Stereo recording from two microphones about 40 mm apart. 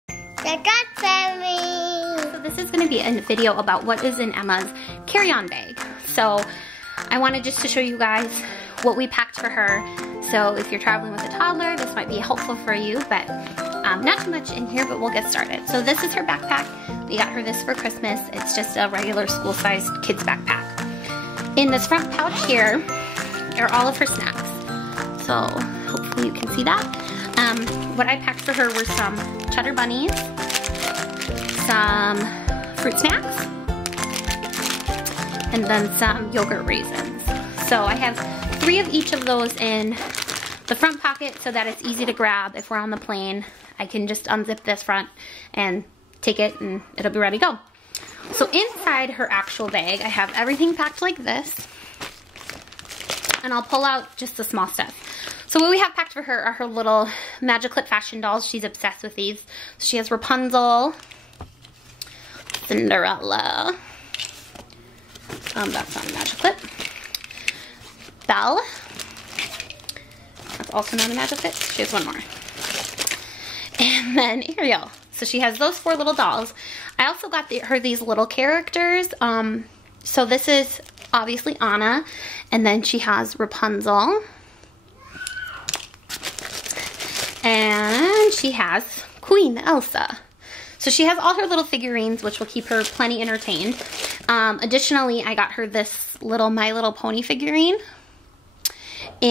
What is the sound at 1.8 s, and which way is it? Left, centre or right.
Child singing, centre.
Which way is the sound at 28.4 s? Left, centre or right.
Centre.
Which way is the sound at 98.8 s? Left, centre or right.
Left.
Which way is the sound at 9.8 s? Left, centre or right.
Left.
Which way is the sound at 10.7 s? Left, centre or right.
Left.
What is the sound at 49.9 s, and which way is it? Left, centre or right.
A woman's voice, left.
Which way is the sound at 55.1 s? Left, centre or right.
Left.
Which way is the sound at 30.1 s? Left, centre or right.
Centre.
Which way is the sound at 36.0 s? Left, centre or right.
Left.